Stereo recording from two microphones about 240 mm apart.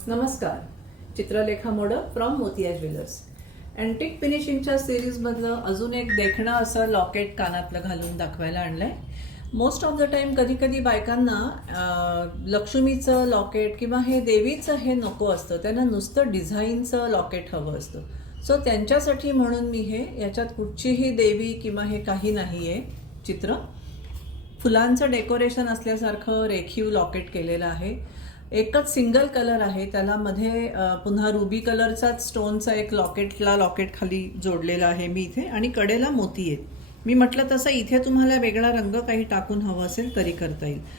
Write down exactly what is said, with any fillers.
नमस्कार, चित्रलेखा मोडक फ्रॉम मोतिया jewellers. Antique फिनिशिंगच्या सिरीजमधलं अजून एक देखणं असं लॉकेट कानातलं घालून दाखवायला आणलं आहे. मोस्ट ऑफ द टाईम कधी कधी बायकांना लक्ष्मीचं लॉकेट किंवा हे देवीचं हे नको असतं, त्यांना नुसतं डिझाईनचं लॉकेट हवं असतं. सो त्यांच्यासाठी म्हणून मी हे याच्यात कुठचीही देवी किंवा हे काही नाही आहे, चित्र फुलांचं डेकोरेशन असल्यासारखं रेखीव लॉकेट केलेलं आहे. एकच सिंगल कलर आहे, त्याला मध्ये पुन्हा रुबी कलरचाच स्टोनचा एक लॉकेटला लॉकेट खाली जोडलेला आहे मी इथे, आणि कडेला मोती आहेत. मी म्हटलं तसं इथे तुम्हाला वेगळा रंग काही टाकून हवं असेल तरी करता येईल.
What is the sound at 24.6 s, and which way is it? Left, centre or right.
A woman's voice, left.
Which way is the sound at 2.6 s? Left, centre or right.
Centre.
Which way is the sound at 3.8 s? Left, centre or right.
Centre.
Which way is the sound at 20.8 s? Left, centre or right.
Left.